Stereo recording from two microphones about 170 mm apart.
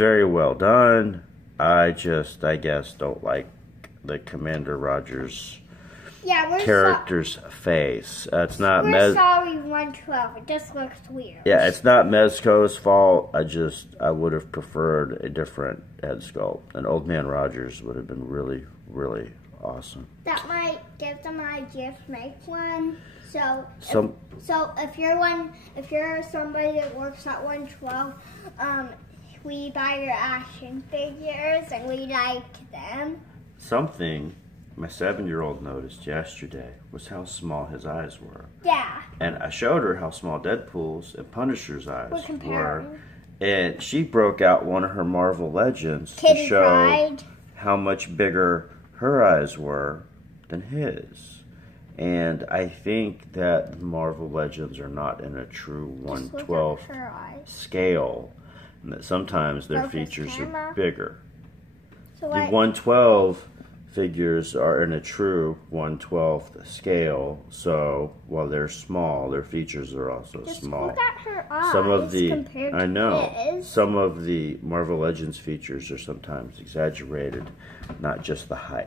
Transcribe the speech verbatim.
very well done. I just, I guess, don't like the Commander Rogers yeah, we're character's so face. Uh, it's not we're Mez sorry, one twelve. It just looks weird. Yeah, it's not Mezco's fault. I just, I would have preferred a different head sculpt. And Old Man Rogers would have been really, really awesome. That might give them an idea to make one. So, Some, if, so if you're one, if you're somebody that works at one twelve, um, we buy your action figures and we like them. Something my seven-year-old noticed yesterday was how small his eyes were. Yeah. And I showed her how small Deadpool's and Punisher's eyes were. And she broke out one of her Marvel Legends Kitty to show Pride. how much bigger her eyes were than his. And I think that Marvel Legends are not in a true one twelve scale. And that sometimes their Focus features camera. are bigger. So the one twelve figures are in a true one twelfth scale, so while they're small, their features are also Just small. Look at her eyes some of the I know his. some of the Marvel Legends features are sometimes exaggerated, not just the height.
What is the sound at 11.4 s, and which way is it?
Speech, 15° left (ahead or behind).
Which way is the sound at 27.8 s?
50° left (ahead or behind).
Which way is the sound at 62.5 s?
20° right (ahead or behind).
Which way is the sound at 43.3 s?
5° right (ahead or behind).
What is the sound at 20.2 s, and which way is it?
A child's voice, 60° left (ahead or behind).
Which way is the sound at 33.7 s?
5° right (ahead or behind).